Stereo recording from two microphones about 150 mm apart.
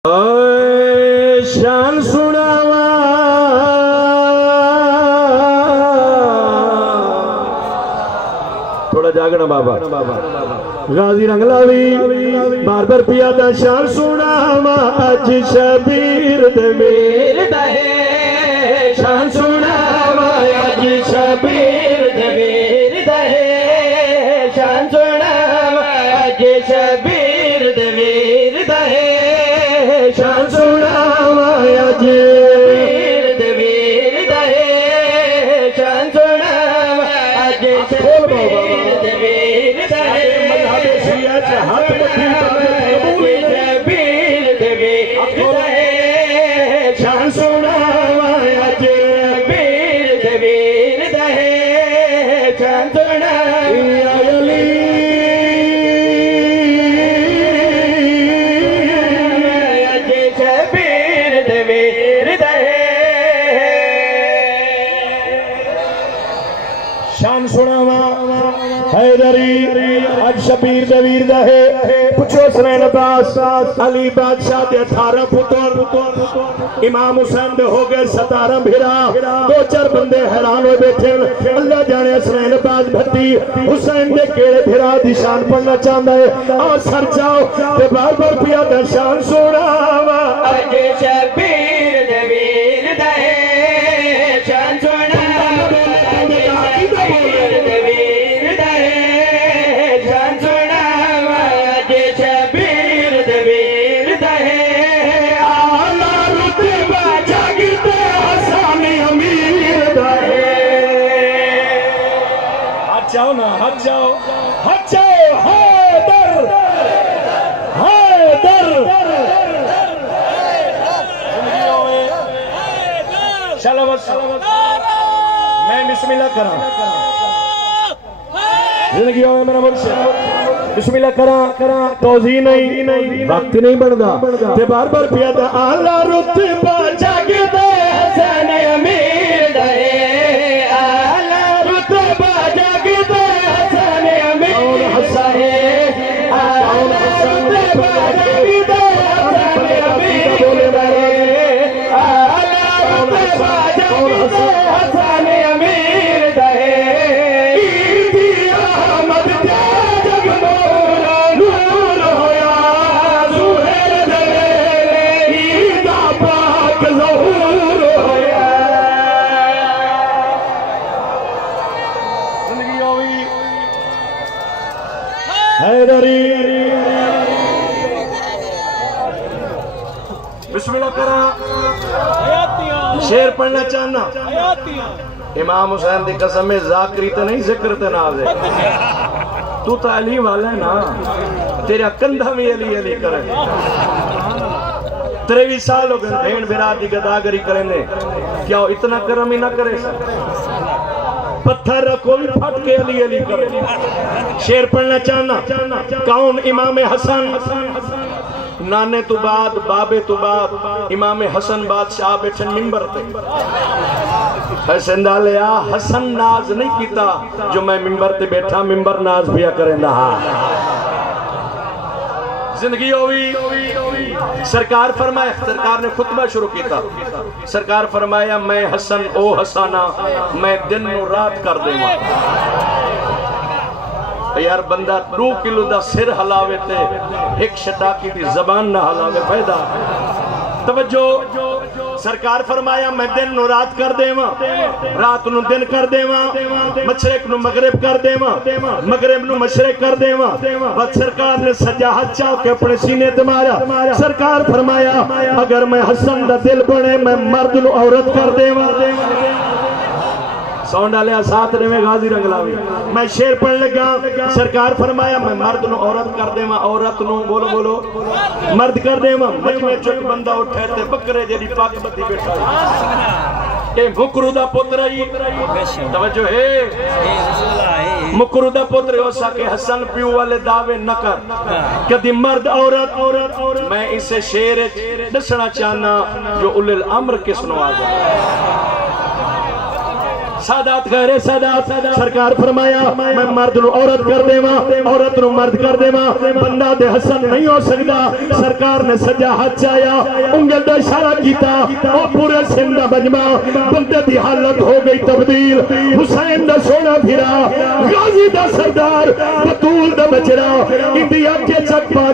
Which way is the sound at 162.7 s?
35° right (ahead or behind).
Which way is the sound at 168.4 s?
20° right (ahead or behind).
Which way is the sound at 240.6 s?
35° right (ahead or behind).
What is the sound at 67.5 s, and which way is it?
A man's voice, 55° left (ahead or behind).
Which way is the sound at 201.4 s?
20° right (ahead or behind).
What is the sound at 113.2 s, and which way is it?
A man's voice, 50° left (ahead or behind).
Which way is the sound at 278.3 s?
30° right (ahead or behind).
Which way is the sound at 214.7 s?
40° right (ahead or behind).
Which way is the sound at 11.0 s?
25° right (ahead or behind).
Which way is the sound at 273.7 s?
35° right (ahead or behind).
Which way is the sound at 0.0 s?
25° right (ahead or behind).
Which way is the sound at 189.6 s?
30° right (ahead or behind).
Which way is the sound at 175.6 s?
50° left (ahead or behind).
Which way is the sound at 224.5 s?
30° right (ahead or behind).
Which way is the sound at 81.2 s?
35° right (ahead or behind).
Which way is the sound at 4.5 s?
20° right (ahead or behind).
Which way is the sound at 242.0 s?
35° right (ahead or behind).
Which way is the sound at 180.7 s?
30° right (ahead or behind).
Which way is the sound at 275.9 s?
35° right (ahead or behind).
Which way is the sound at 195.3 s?
25° right (ahead or behind).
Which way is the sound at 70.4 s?
40° left (ahead or behind).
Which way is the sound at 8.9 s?
25° right (ahead or behind).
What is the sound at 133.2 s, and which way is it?
Speech, 15° right (ahead or behind).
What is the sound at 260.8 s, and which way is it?
A man's voice, 25° right (ahead or behind).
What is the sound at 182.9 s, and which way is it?
A man's voice, 25° right (ahead or behind).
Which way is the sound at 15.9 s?
25° right (ahead or behind).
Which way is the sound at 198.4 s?
30° right (ahead or behind).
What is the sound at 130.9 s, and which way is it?
A man's voice, 20° left (ahead or behind).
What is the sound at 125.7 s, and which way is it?
Speech, 60° left (ahead or behind).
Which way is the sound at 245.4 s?
30° right (ahead or behind).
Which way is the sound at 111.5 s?
5° left (ahead or behind).